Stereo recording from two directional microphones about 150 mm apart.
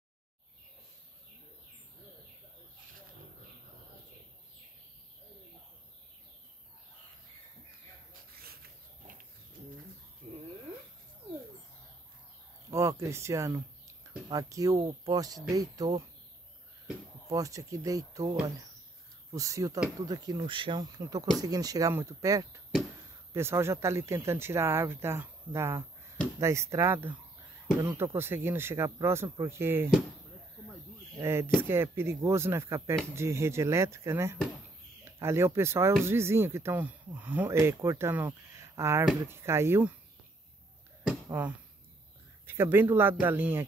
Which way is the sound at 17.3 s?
20° right (ahead or behind).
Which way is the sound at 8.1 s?
90° right.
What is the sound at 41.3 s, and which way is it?
Speech, 10° right (ahead or behind).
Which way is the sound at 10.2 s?
40° right (ahead or behind).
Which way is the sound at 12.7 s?
20° right (ahead or behind).